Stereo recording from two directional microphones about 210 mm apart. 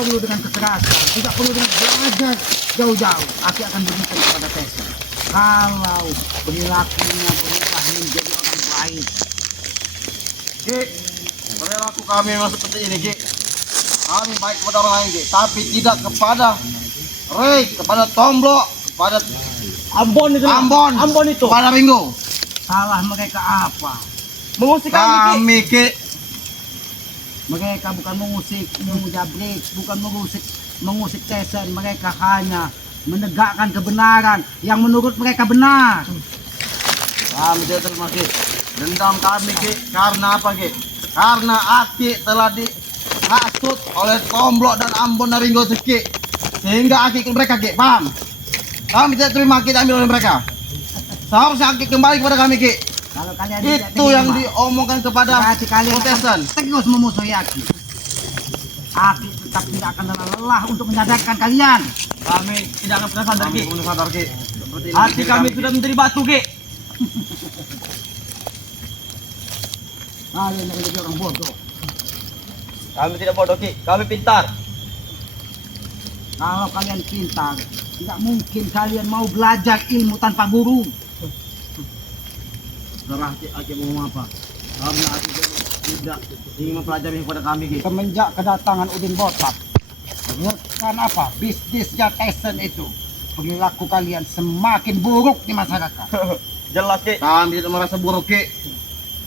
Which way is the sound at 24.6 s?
15° left (ahead or behind).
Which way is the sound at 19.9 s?
10° left (ahead or behind).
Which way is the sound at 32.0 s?
15° left (ahead or behind).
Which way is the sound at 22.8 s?
15° left (ahead or behind).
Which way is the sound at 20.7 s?
Centre (ahead or behind).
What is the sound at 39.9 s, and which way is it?
A man's voice, 5° left (ahead or behind).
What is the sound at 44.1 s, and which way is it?
A man's voice, 10° left (ahead or behind).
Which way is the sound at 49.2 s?
5° left (ahead or behind).